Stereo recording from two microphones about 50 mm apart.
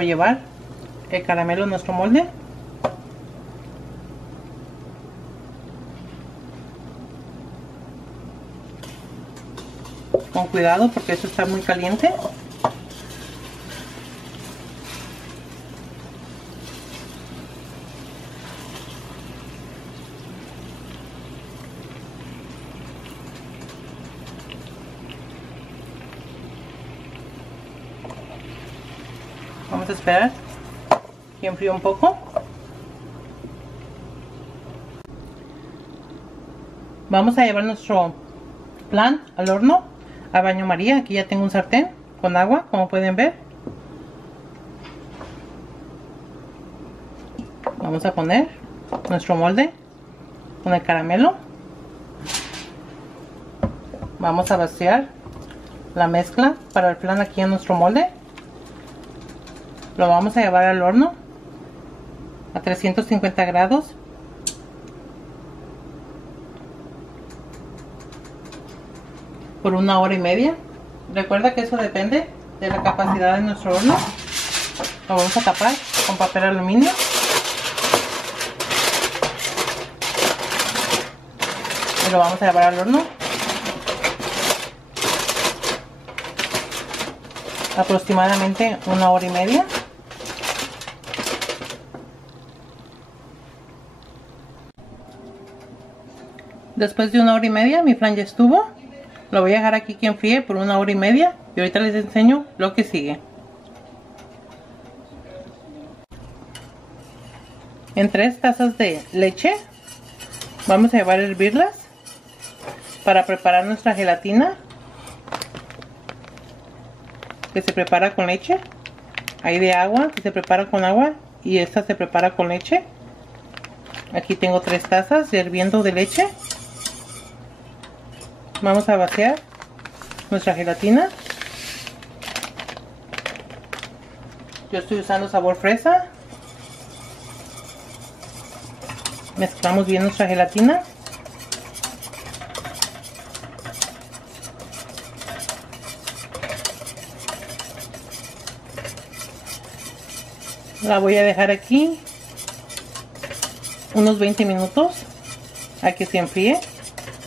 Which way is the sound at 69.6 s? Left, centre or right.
Centre.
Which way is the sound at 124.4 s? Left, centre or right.
Centre.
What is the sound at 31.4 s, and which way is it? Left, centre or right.
Speech, centre.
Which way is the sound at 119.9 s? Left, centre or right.
Centre.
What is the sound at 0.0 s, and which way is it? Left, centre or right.
A woman's voice, centre.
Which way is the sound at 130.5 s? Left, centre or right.
Centre.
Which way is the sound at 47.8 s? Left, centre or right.
Centre.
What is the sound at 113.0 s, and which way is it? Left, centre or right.
Speech, centre.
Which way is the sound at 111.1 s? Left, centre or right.
Centre.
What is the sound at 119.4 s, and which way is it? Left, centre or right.
Speech, right.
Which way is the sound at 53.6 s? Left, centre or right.
Centre.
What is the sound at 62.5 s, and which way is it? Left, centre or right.
Speech, centre.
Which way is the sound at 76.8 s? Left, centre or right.
Centre.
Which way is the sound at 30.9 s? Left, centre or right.
Centre.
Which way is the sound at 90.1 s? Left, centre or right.
Centre.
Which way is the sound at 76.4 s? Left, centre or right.
Centre.